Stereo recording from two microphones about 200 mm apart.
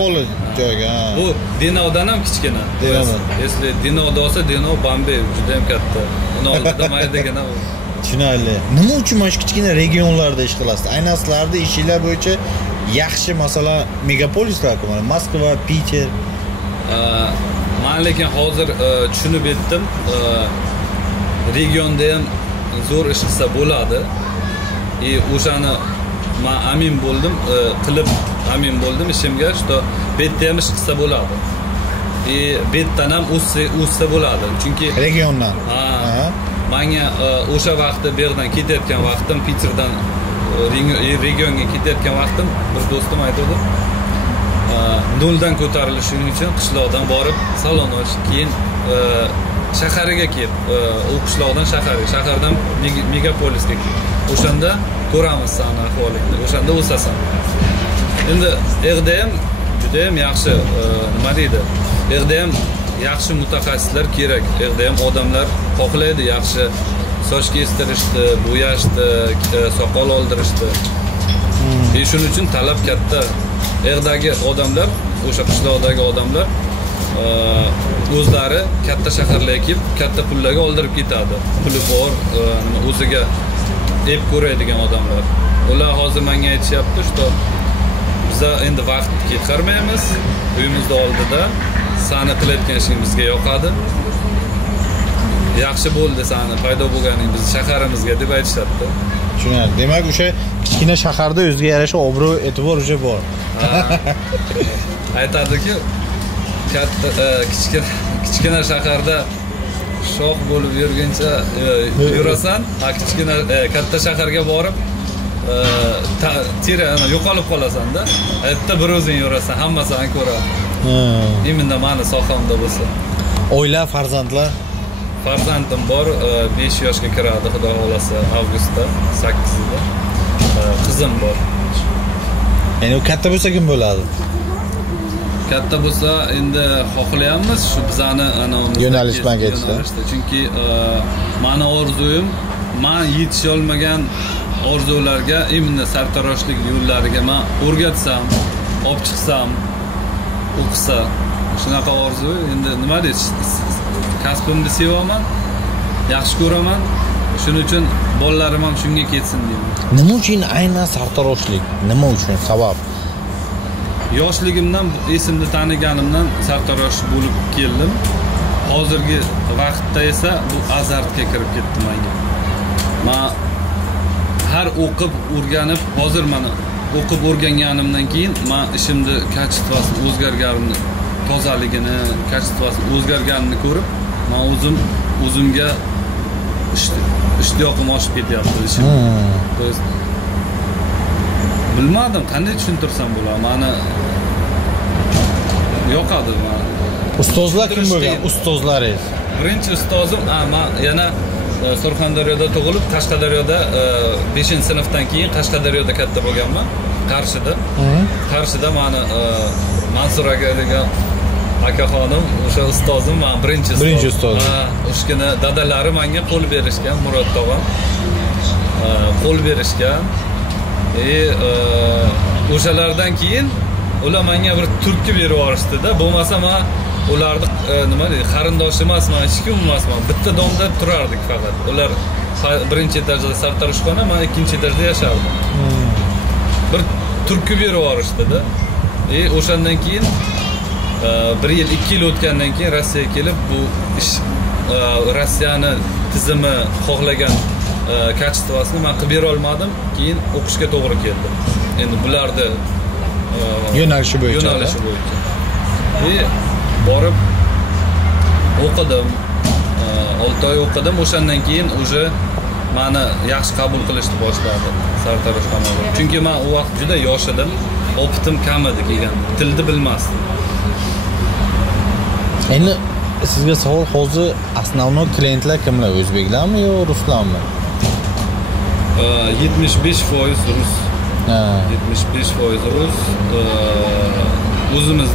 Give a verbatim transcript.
Poli joyga. Bu Dinodan ham kichkina. Esli Dinoda olsa Dino Bombay juda ham katta. Uni oldida maydagina bu. Tushunarli. Nima uchun mana shu kichkina regionlarda ish qilasiz? Aynaslarda ishlar bo'yicha yaxshi, masalan, megapolislar ko'p. Moskva, Piter. Men lekin hozir tushunib yetdim. Regionda ham zo'r ish qilsa bo'ladi. E o'shani men amin bo'ldim, qilib amin bo'ldim ishimga, что bu yerda ham ish qilsa bo'ladi. E bu yerdan ham o'ssa o'ssa bo'ladi. Chunki regiondan. Ha. Menga o'sha vaqtda bu yerdan ketayotgan vaqtim, Piterdan regionga ketayotgan vaqtim bir do'stim aytdi. Noldan ko'tarilishi uchun qishloqdan borib salon ochish, keyin shaharga kelib, u qishloqdan shaharga, shahardan megapolisga kelib. O'shanda ko'ramiz sani ahvolingni, o'shanda o'sasan. Endi yerda ham juda ham yaxshi, nima deydi? Yerda ham yaxshi mutaxassislar kerak. Yerda ham odamlar xohlaydi yaxshi soch kestirishni, bo'yashni, soqol oldirishni. E shuning uchun talab katta. Yerdagi odamlar, o'sha qishloqdagi odamlar o'zlari katta shaharlarga kelib, katta pullarga oldirib ketadi. Puli bor, o'ziga ep ko'radigan odamlar. Ular hozir menga aytishyapti, что biz endi vaqt ketkazmaymiz. Uyimizda oldida sani qilayotgan ishing bizga yoqadi. Yaxshi bo'ldi sani paydo bo'lganing biz shaharimizga deb aytishadi. Tushunarli. Demak, o'sha kichkina shaharda o'ziga yarasha obro' e'tibor o'sha bor. Aytadiki, katta kichkina kichkina shaharda shoh bo'lib yurguncha yurasan, ha kichkina katta shaharga borib tira yo'qolib qolasan-da. Aytda bir o'zing yurasan, hammasini ko'radi. Ha. Eminda meni sohamda bo'lsa. Oila, farzandlar? Farzandim bor, besh yoshga kiradi, xudo xolasa, avgustda, sakkizida. Qizim bor. Ya'ni u katta bo'lsa kim bo'ladi? Katta bo'lsa, endi xohlayapmiz shu bizani anavimizda yo'nalish bilan ketishda. Chunki meni orzuyim, men yetisha olmagan orzularga, imni sartaroshlik yo'llariga men o'rgatsam, olib chiqsam, o'qisa, shunaqa orzu. Endi nima deysiz? Kasbimni sevaman, yaxshi ko'raman. Shuning uchun bolalarim ham shunga ketsin deyman. Nima uchun aynan sartaroshlik? Nima uchun? Sabab? Yoshligimdan, esimni taniganimdan sartarosh bo'lib keldim. Hozirgi vaqtda esa bu azartga kirib ketdi menga. Men har o'qib, o'rganib, hozir mana o'qib o'rganganimdan keyin men ishimni kачествоsi o'zgarganini, tozaligini, kачествоsi o'zgarganini ko'rib, men o'zim o'zimga ishtiyoqim oshib ketyapti ishim. To есть bilmadim, qanday tushuntirsam bo'ladi. Meni yoqadi men. Ustozlar kim bo'lgan? Ustozlaringiz? Birinchi ustozim, men yana Surxondaryoda tug'ilib, Qashqadaryoda beshinchi sinfdan keyin Qashqadaryoda katta bo'lganman. Qarshida. Qarshida meni Mansur aka degan akaxonim, o'sha ustozim, men birinchi ustoz. Birinchi ustoz. Ha, o'shkina dadalari menga qo'l berishgan, Murod tog'am. Qo'l berishgan. E o'shalardan keyin ular menga bir turtki berib yuborishdi-da. Bo'lmasa men ularni nima deydi, qarindosh emasman, hech kim emasman. Bitta domda turardik faqat. Ular birinchi etajda sartaroshxona, men ikkinchi etajda yashardim. Bir turtki berib yuborishdi-da. E o'shandan keyin bir yil, ikki yil o'tgandan keyin Rossiyaga kelib, bu ish Rossiyani tizimi xohlagan kачествосini men qilib bera olmadim. Keyin o'qishga to'g'ri keldi. Endi bularni yo'nalishi bo'yicha. Yo'nalishi bo'yicha. E borib o'qidim. olti oy o'qidim. O'shandan keyin уже meni yaxshi qabul qilishni boshladi sartaroshxonaga. Chunki men u vaqt juda yosh edim. Opitim kam edi kelganda. Tilni bilmasdim. Endi sizga savol, hozir основной klientlar kimlar? O'zbeklarmi yo ruslarmi? yetmish besh foiz rus. yetmish besh foiz rus. O'zimiz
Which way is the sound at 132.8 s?
30° right (ahead or behind).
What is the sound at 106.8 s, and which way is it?
Speech, 55° left (ahead or behind).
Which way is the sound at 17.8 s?
55° left (ahead or behind).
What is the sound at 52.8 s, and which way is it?
Speech, 55° left (ahead or behind).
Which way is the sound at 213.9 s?
30° right (ahead or behind).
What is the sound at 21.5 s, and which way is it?
Speech, 50° left (ahead or behind).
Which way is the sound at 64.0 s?
55° left (ahead or behind).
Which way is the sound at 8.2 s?
40° right (ahead or behind).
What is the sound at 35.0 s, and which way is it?
Speech, 45° right (ahead or behind).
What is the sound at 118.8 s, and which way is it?
Speech, 50° left (ahead or behind).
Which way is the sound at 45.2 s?
50° left (ahead or behind).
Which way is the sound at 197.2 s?
25° right (ahead or behind).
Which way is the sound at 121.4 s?
55° left (ahead or behind).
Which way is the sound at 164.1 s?
50° left (ahead or behind).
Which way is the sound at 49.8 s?
50° left (ahead or behind).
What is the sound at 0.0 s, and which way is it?
Speech, 45° right (ahead or behind).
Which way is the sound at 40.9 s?
55° left (ahead or behind).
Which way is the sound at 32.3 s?
55° left (ahead or behind).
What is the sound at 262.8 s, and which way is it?
Speech, 50° left (ahead or behind).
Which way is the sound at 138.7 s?
25° right (ahead or behind).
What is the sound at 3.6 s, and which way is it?
Speech, 55° left (ahead or behind).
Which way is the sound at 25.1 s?
50° left (ahead or behind).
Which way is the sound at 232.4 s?
50° left (ahead or behind).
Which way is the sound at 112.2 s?
50° left (ahead or behind).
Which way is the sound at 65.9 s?
55° left (ahead or behind).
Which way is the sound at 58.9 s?
50° left (ahead or behind).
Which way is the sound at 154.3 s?
50° left (ahead or behind).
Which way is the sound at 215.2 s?
50° left (ahead or behind).